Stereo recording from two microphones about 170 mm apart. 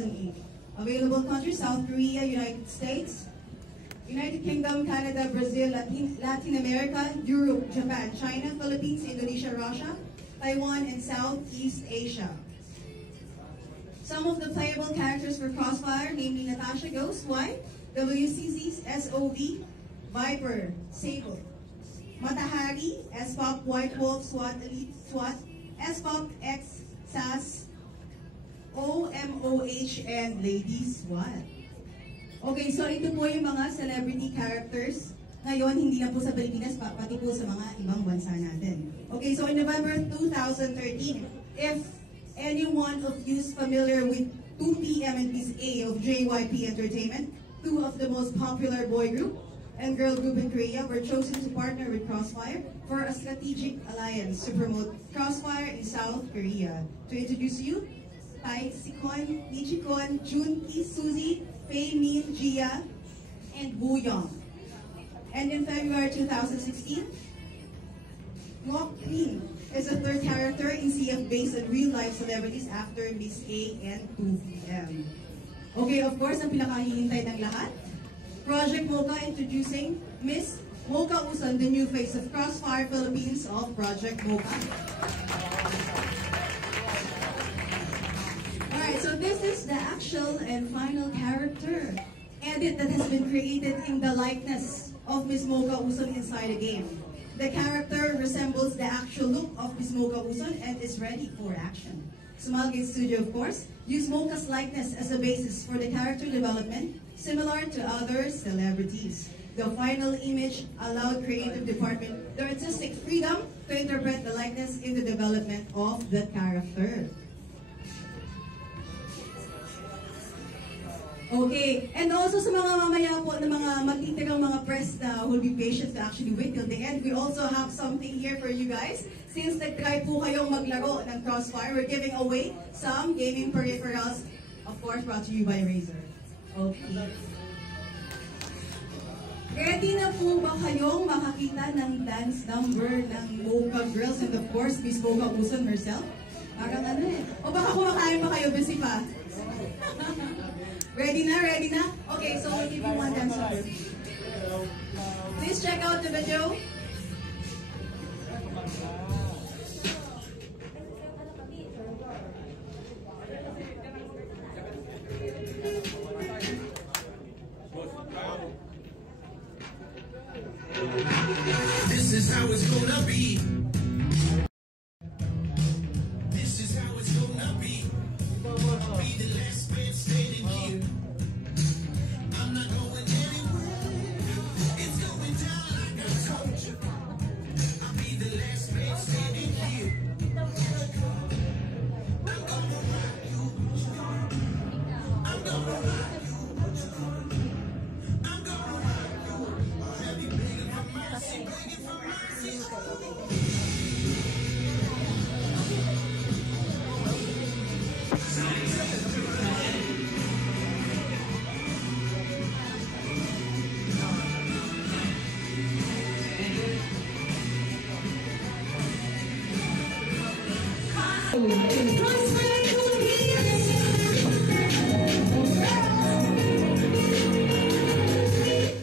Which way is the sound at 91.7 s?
60° left (ahead or behind).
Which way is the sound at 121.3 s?
65° left (ahead or behind).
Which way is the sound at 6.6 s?
65° left (ahead or behind).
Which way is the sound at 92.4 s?
65° left (ahead or behind).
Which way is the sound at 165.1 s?
65° left (ahead or behind).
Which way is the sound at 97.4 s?
65° left (ahead or behind).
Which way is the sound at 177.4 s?
55° left (ahead or behind).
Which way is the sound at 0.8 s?
65° left (ahead or behind).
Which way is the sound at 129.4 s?
65° left (ahead or behind).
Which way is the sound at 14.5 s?
65° left (ahead or behind).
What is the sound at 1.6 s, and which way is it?
A woman's voice, 65° left (ahead or behind).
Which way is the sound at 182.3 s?
65° left (ahead or behind).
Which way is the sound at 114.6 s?
65° left (ahead or behind).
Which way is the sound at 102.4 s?
65° left (ahead or behind).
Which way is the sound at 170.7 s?
65° left (ahead or behind).